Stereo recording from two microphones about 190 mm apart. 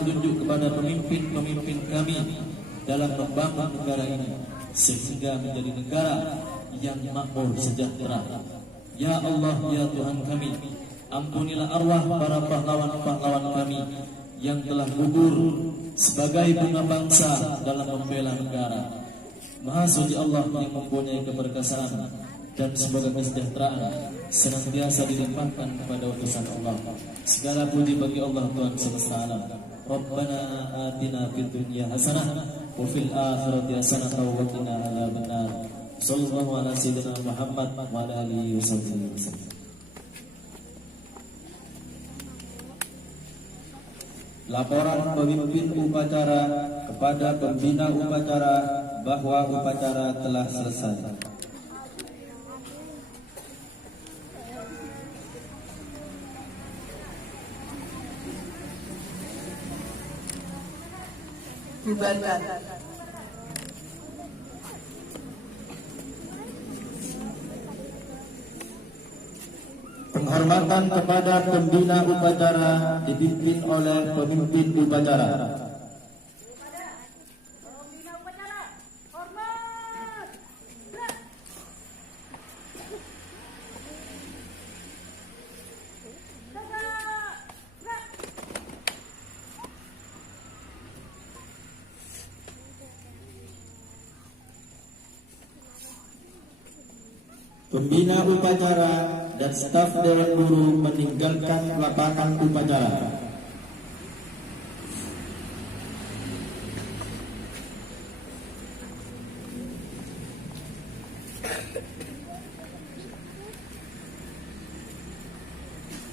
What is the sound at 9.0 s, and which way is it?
A man's voice, 30° left (ahead or behind).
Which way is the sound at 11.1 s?
30° left (ahead or behind).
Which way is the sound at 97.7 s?
35° right (ahead or behind).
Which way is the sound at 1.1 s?
30° left (ahead or behind).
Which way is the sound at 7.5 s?
30° left (ahead or behind).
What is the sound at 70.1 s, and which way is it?
A man's voice, 15° left (ahead or behind).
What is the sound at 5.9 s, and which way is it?
A man's voice, 30° left (ahead or behind).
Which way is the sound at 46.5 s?
30° left (ahead or behind).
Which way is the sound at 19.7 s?
30° left (ahead or behind).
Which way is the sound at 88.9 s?
50° left (ahead or behind).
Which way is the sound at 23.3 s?
30° left (ahead or behind).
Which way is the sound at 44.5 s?
30° left (ahead or behind).